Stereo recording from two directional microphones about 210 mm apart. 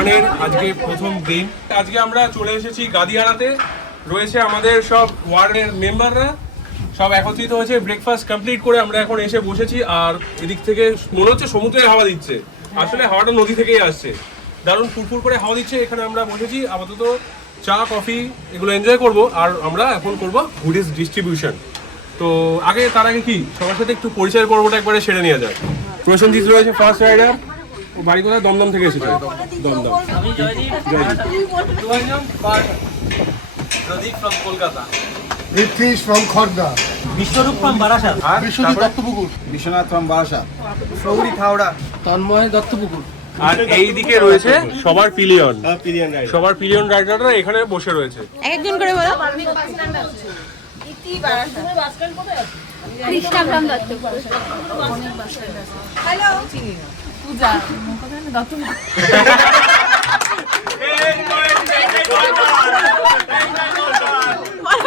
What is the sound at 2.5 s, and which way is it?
Speech, 20° left (ahead or behind).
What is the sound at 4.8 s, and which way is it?
Speech, 30° left (ahead or behind).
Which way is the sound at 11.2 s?
50° left (ahead or behind).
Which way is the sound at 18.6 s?
Centre (ahead or behind).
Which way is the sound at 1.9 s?
30° left (ahead or behind).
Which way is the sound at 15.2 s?
45° left (ahead or behind).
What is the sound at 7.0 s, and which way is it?
Speech, 15° left (ahead or behind).